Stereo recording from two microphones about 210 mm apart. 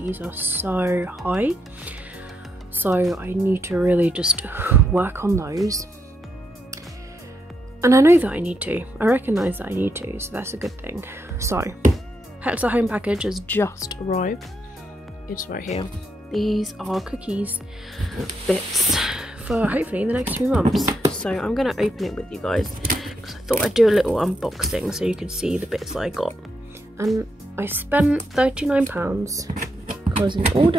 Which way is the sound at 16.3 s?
Centre (ahead or behind).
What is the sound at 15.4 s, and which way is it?
Speech, 40° left (ahead or behind).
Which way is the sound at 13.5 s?
10° left (ahead or behind).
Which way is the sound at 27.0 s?
15° right (ahead or behind).